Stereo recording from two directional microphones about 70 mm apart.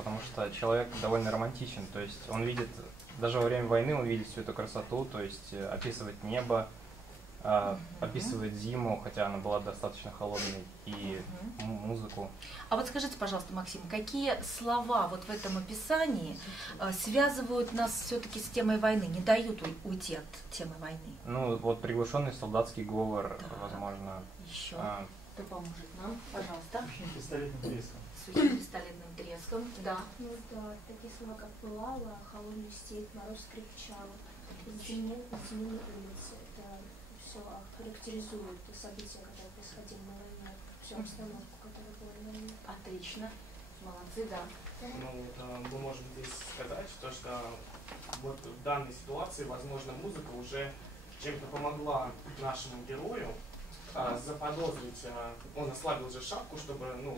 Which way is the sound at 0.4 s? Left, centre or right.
Centre.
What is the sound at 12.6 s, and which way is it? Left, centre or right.
Speech, centre.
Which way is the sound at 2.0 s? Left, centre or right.
Centre.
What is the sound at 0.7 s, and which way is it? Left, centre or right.
Speech, right.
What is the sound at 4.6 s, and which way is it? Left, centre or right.
Speech, right.